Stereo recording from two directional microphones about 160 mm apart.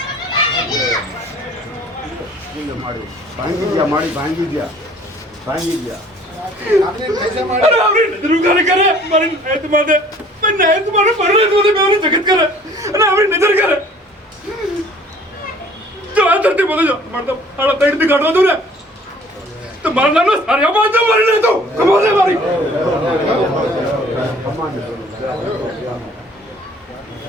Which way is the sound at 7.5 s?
50° right (ahead or behind).